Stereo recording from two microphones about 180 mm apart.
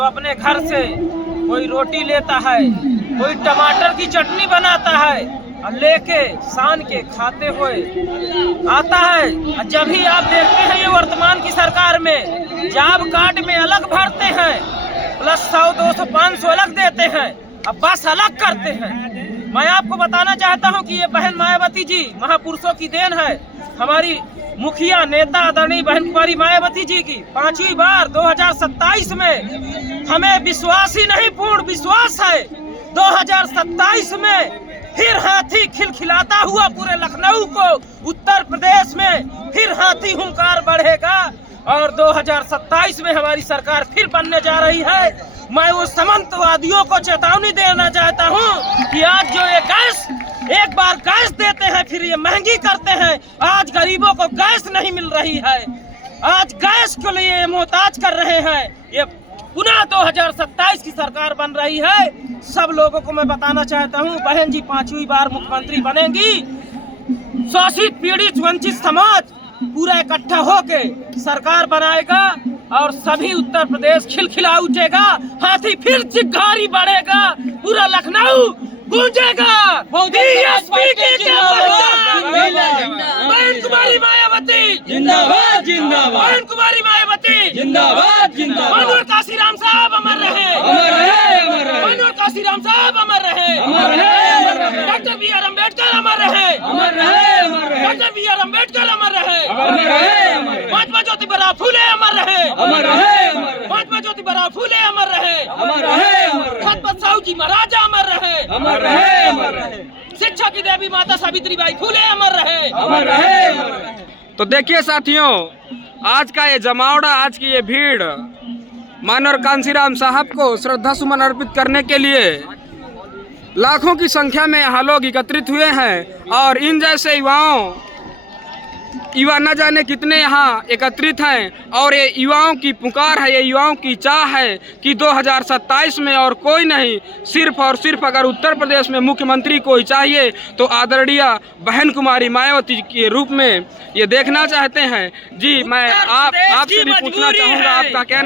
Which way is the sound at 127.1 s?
10° right (ahead or behind).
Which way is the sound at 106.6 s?
30° right (ahead or behind).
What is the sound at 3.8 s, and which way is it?
A man's voice, centre (ahead or behind).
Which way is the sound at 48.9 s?
5° right (ahead or behind).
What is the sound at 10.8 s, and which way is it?
A man's voice, 10° right (ahead or behind).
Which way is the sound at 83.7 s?
25° right (ahead or behind).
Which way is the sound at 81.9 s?
20° right (ahead or behind).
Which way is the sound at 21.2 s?
10° right (ahead or behind).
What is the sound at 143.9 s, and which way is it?
A man's voice, 5° right (ahead or behind).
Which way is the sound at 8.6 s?
10° right (ahead or behind).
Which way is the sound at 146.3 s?
90° right.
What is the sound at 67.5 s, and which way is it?
A man's voice, 10° right (ahead or behind).